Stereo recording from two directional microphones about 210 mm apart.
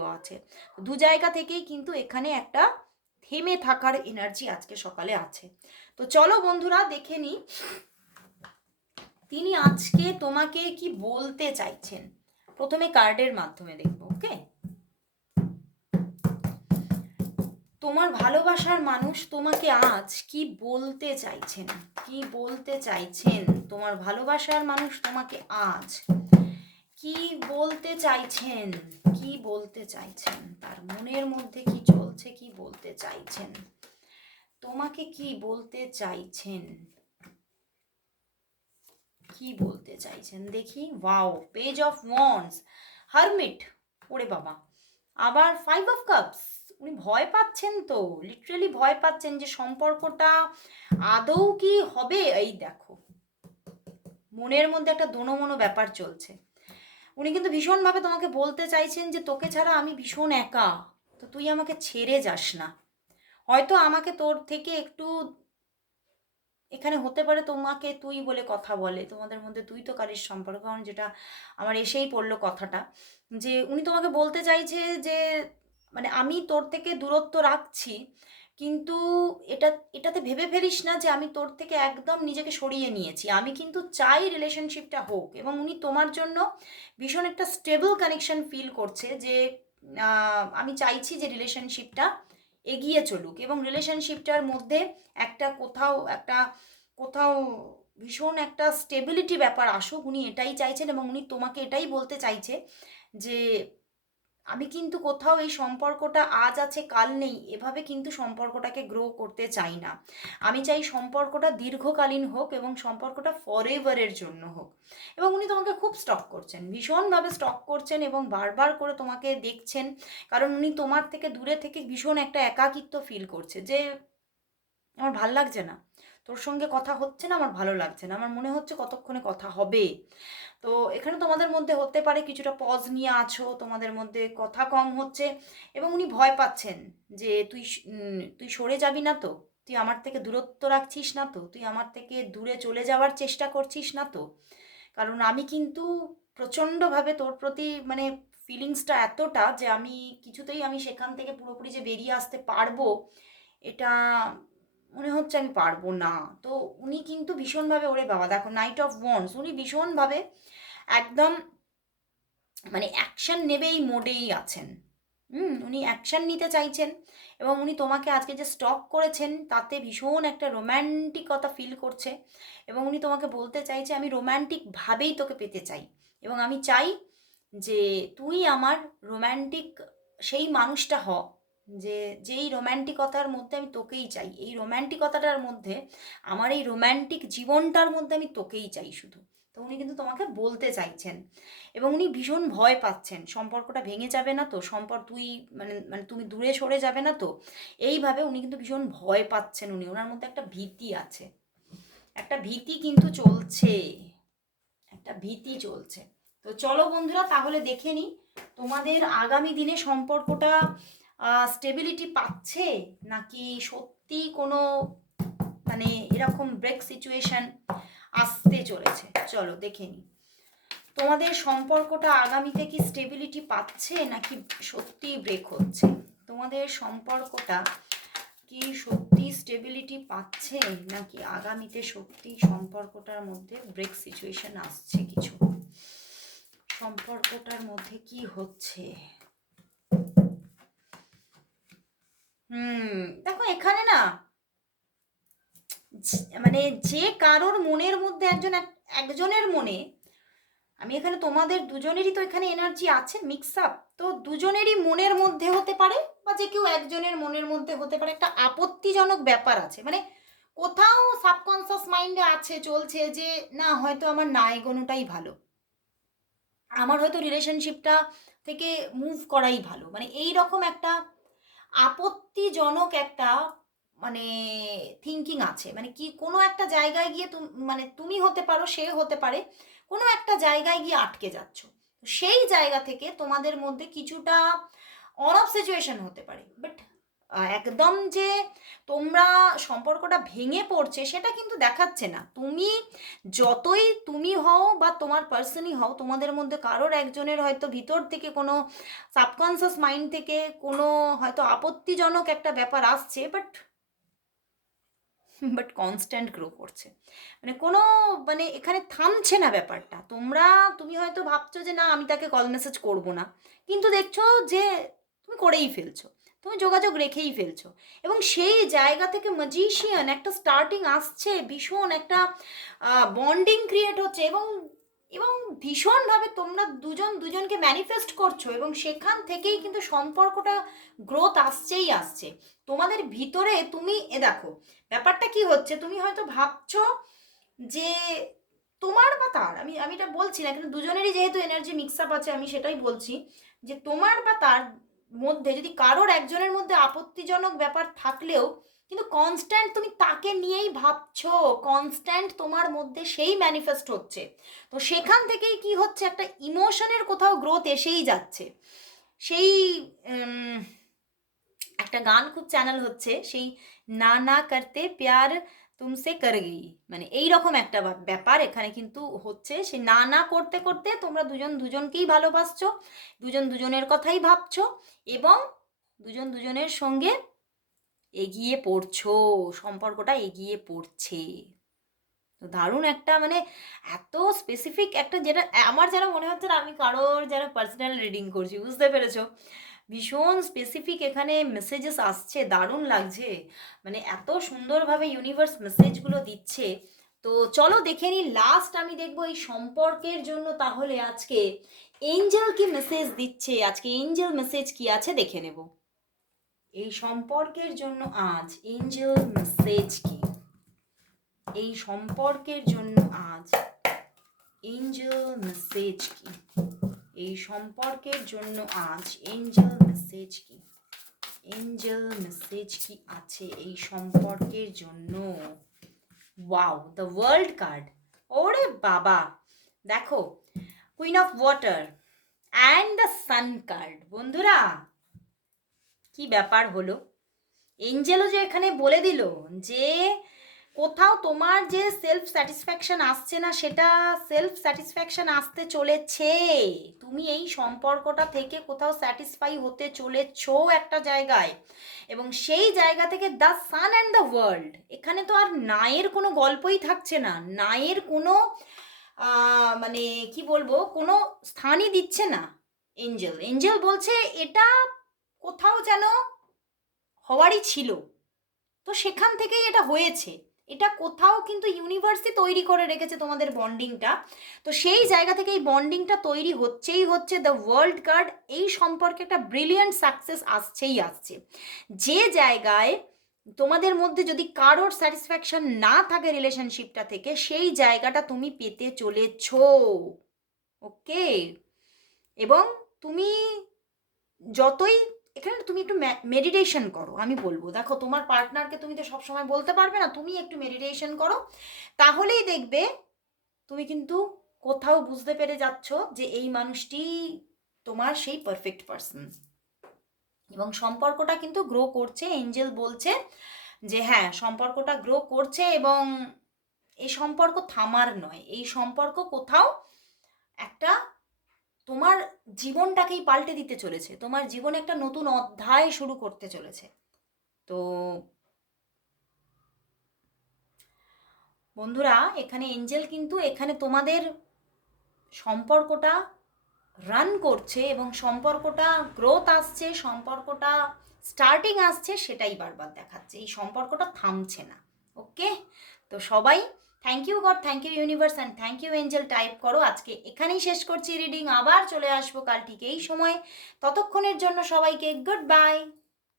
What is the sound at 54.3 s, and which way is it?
Speech, 55° right (ahead or behind).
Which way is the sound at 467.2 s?
35° right (ahead or behind).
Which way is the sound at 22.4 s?
55° right (ahead or behind).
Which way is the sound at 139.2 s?
50° right (ahead or behind).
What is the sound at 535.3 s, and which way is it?
A woman's voice, 45° right (ahead or behind).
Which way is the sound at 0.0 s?
45° right (ahead or behind).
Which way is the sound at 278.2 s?
35° right (ahead or behind).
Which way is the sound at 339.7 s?
40° right (ahead or behind).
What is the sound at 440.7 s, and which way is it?
A woman's voice, 55° right (ahead or behind).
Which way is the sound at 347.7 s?
35° right (ahead or behind).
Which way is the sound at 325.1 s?
45° right (ahead or behind).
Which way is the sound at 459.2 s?
30° right (ahead or behind).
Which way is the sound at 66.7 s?
50° right (ahead or behind).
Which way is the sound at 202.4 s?
55° right (ahead or behind).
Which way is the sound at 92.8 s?
50° right (ahead or behind).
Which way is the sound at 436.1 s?
55° right (ahead or behind).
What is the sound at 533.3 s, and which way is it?
A woman's voice, 45° right (ahead or behind).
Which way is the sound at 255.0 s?
40° right (ahead or behind).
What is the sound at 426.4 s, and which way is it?
A woman's voice, 55° right (ahead or behind).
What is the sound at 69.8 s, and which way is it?
Speech, 55° right (ahead or behind).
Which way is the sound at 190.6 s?
50° right (ahead or behind).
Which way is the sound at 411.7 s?
55° right (ahead or behind).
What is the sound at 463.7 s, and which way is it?
Child singing, 50° right (ahead or behind).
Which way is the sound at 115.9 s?
50° right (ahead or behind).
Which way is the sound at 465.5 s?
40° right (ahead or behind).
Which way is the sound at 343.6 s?
40° right (ahead or behind).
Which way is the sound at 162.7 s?
50° right (ahead or behind).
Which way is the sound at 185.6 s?
50° right (ahead or behind).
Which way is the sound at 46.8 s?
50° right (ahead or behind).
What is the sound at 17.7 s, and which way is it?
Speech, 55° right (ahead or behind).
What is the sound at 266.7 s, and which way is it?
A child's voice, 40° right (ahead or behind).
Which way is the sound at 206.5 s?
40° right (ahead or behind).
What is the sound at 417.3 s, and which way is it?
Speech, 55° right (ahead or behind).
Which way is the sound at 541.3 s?
40° right (ahead or behind).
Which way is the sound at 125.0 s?
50° right (ahead or behind).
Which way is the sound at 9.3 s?
55° right (ahead or behind).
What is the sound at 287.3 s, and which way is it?
A woman's voice, 40° right (ahead or behind).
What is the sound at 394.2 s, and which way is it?
A woman's voice, 55° right (ahead or behind).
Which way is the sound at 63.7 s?
50° right (ahead or behind).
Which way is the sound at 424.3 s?
55° right (ahead or behind).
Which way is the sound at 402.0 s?
20° right (ahead or behind).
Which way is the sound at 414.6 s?
55° right (ahead or behind).